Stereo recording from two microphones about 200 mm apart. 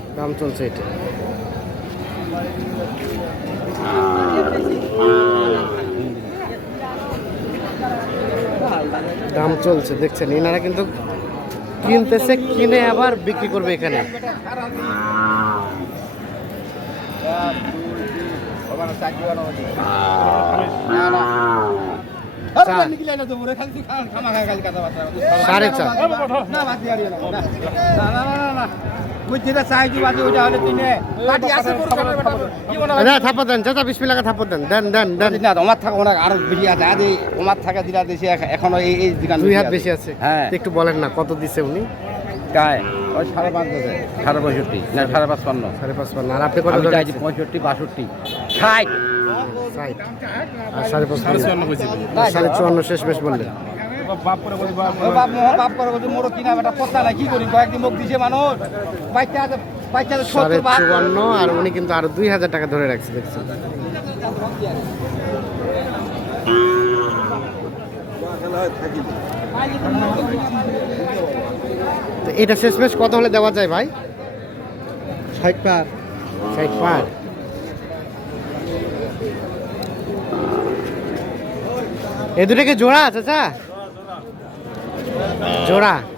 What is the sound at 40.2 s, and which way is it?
Speech, 10° right (ahead or behind).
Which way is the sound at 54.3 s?
15° left (ahead or behind).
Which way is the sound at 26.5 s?
15° left (ahead or behind).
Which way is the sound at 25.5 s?
Centre (ahead or behind).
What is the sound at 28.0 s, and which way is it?
Speech, 10° left (ahead or behind).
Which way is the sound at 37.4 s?
5° right (ahead or behind).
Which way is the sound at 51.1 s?
60° left (ahead or behind).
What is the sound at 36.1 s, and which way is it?
Speech, 30° right (ahead or behind).